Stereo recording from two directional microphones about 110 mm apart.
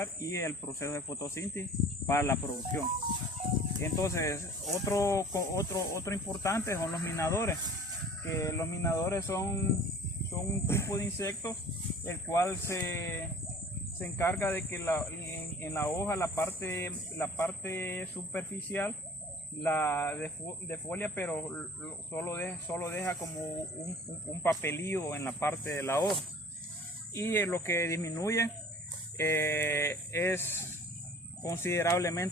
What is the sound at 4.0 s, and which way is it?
Speech, 25° left (ahead or behind).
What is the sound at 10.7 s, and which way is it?
Speech, 25° left (ahead or behind).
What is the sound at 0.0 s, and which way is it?
Speech, 25° left (ahead or behind).